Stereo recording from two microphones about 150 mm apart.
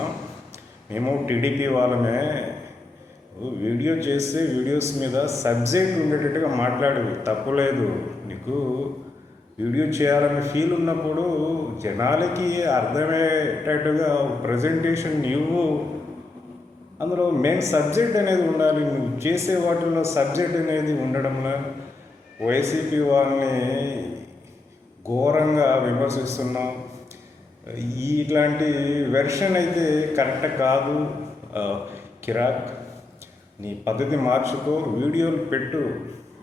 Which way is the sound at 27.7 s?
20° right (ahead or behind).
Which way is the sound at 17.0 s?
15° right (ahead or behind).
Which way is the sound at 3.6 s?
20° right (ahead or behind).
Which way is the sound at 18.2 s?
20° right (ahead or behind).